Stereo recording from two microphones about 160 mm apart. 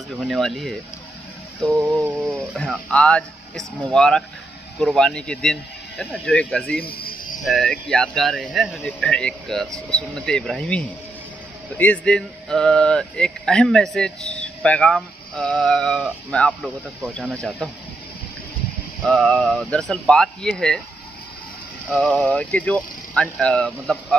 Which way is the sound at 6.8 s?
70° left (ahead or behind).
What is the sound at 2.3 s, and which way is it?
Speech, 5° left (ahead or behind).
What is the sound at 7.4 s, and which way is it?
Speech, centre (ahead or behind).